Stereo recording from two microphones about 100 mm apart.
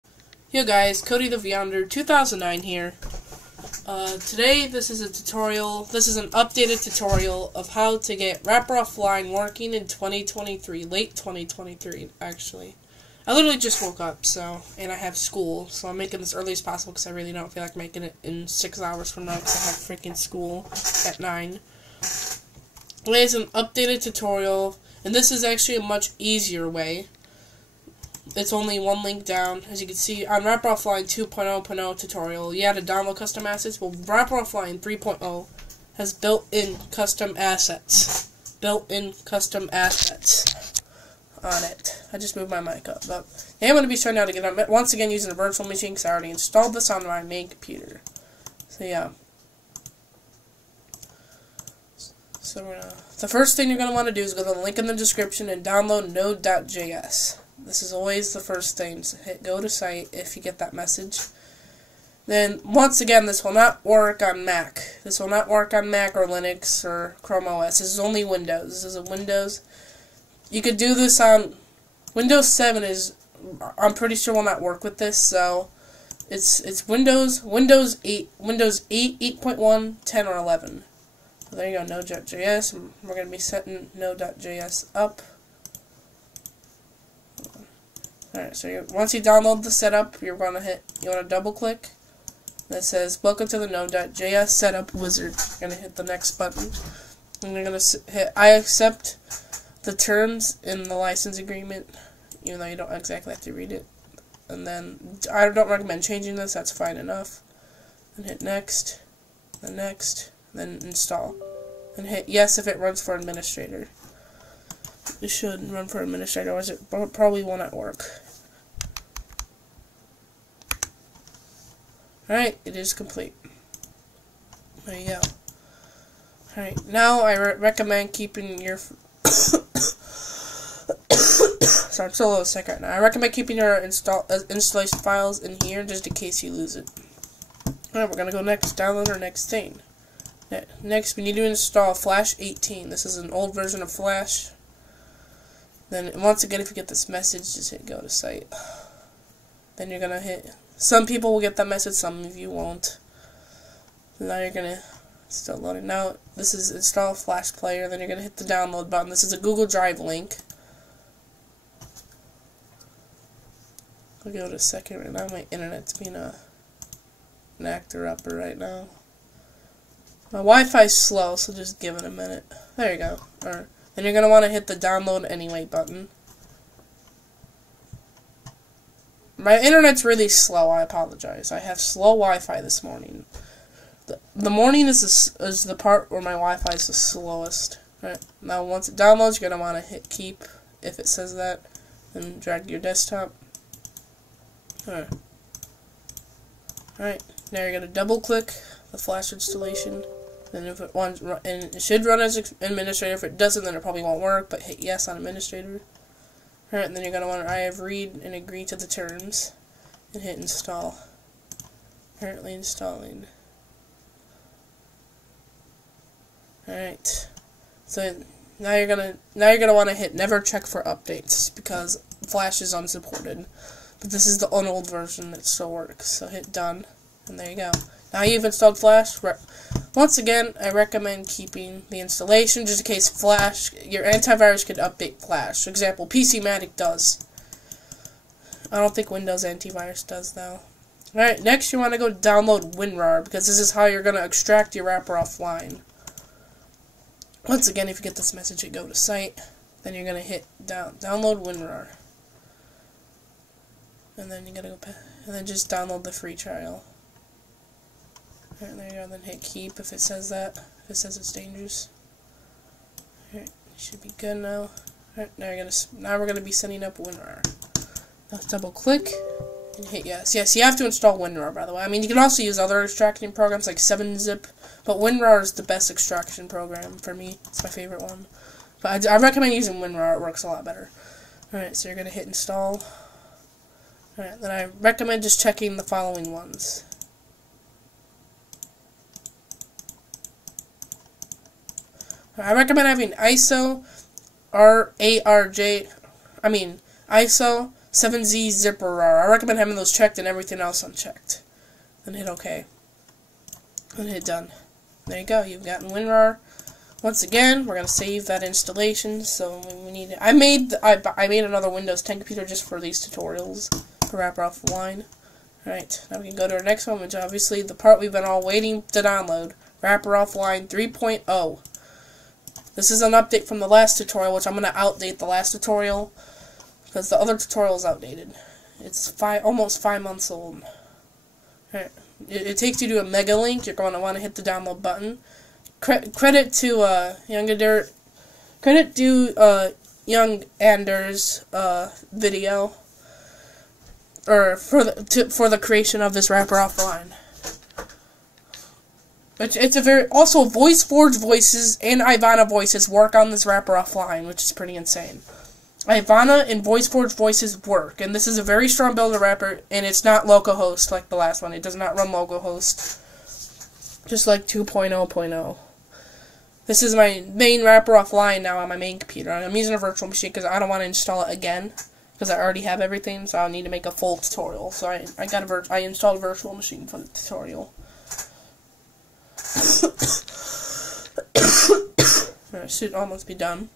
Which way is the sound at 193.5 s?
35° left (ahead or behind).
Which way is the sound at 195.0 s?
35° left (ahead or behind).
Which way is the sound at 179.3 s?
Centre (ahead or behind).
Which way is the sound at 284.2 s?
Centre (ahead or behind).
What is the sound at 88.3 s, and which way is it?
Speech, centre (ahead or behind).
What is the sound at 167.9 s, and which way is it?
Speech, centre (ahead or behind).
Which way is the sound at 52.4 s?
Centre (ahead or behind).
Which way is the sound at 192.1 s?
Centre (ahead or behind).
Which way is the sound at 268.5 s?
10° left (ahead or behind).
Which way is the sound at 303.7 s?
Centre (ahead or behind).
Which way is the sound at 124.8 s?
Centre (ahead or behind).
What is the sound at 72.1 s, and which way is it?
Speech, centre (ahead or behind).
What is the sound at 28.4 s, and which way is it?
Speech, centre (ahead or behind).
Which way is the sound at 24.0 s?
Centre (ahead or behind).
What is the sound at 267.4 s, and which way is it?
Typing, 40° left (ahead or behind).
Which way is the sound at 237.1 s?
40° left (ahead or behind).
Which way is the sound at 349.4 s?
15° left (ahead or behind).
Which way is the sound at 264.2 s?
Centre (ahead or behind).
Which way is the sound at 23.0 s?
Centre (ahead or behind).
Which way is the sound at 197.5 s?
Centre (ahead or behind).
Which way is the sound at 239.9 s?
Centre (ahead or behind).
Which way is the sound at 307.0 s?
Centre (ahead or behind).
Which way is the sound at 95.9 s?
5° left (ahead or behind).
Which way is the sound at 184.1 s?
5° left (ahead or behind).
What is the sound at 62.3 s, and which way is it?
Speech, centre (ahead or behind).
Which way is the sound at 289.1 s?
35° left (ahead or behind).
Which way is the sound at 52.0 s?
Centre (ahead or behind).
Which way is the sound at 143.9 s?
Centre (ahead or behind).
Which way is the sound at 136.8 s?
35° left (ahead or behind).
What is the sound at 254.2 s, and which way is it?
Speech, centre (ahead or behind).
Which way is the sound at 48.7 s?
Centre (ahead or behind).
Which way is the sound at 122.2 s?
Centre (ahead or behind).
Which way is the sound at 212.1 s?
5° right (ahead or behind).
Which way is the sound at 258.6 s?
5° left (ahead or behind).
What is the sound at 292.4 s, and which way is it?
Speech, centre (ahead or behind).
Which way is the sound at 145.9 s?
Centre (ahead or behind).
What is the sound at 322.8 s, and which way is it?
Speech, centre (ahead or behind).